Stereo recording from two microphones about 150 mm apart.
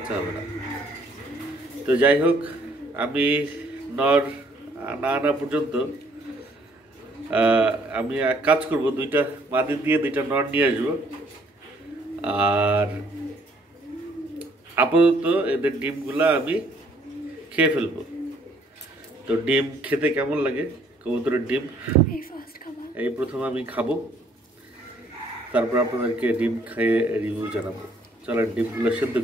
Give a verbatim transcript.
হবে না। তো যাই হোক, আমি নর না আনা পর্যন্ত আমি এক কাজ করব, দুইটা মাদি দিয়ে দুইটা নর নিয়ে আসবো। আর আপাতত এদের ডিমগুলা আমি খেয়ে ফেলবো। তো ডিম খেতে কেমন লাগে, কবুতরের ডিম এই প্রথম আমি খাবো, তারপর আপনাদেরকে ডিম খেয়ে রিভিউ জানাবো। চলেন ডিমগুলো সেদ্ধ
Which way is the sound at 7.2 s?
10° right (ahead or behind).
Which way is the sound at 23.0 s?
10° right (ahead or behind).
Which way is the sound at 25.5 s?
10° right (ahead or behind).